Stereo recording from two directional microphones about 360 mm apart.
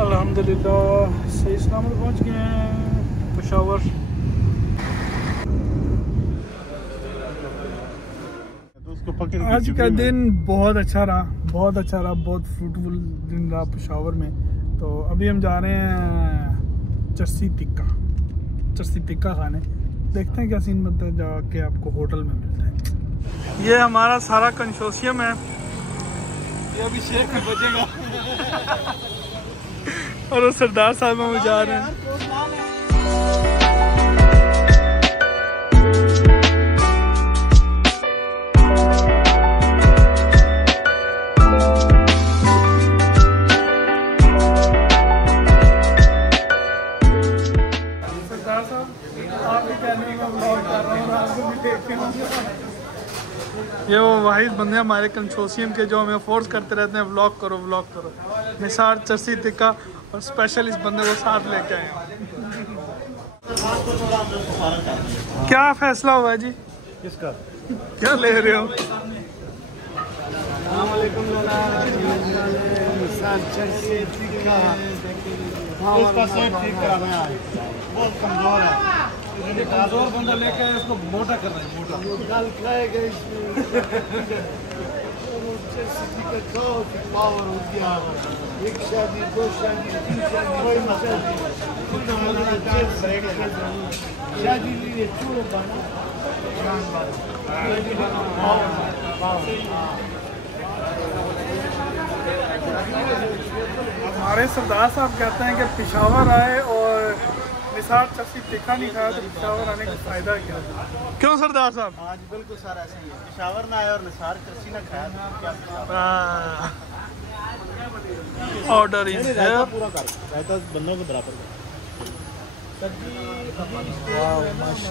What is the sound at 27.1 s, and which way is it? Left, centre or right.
Speech, right.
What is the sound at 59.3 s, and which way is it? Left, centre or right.
Speech, right.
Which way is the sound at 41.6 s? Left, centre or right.
Centre.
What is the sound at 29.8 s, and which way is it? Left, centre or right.
Speech, centre.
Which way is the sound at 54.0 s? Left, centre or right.
Centre.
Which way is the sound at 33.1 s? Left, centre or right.
Centre.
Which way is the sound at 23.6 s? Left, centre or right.
Centre.